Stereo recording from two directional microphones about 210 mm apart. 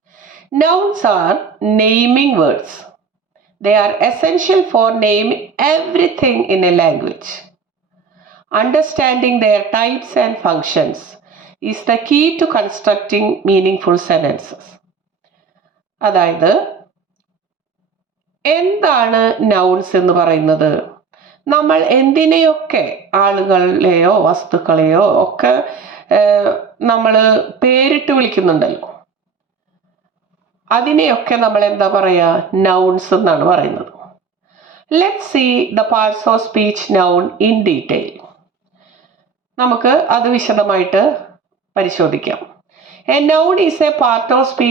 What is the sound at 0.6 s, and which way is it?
Speech, 40° right (ahead or behind).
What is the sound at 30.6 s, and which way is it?
A woman's voice, 40° right (ahead or behind).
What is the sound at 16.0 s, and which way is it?
Speech, 40° right (ahead or behind).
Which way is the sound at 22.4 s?
40° right (ahead or behind).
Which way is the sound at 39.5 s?
40° right (ahead or behind).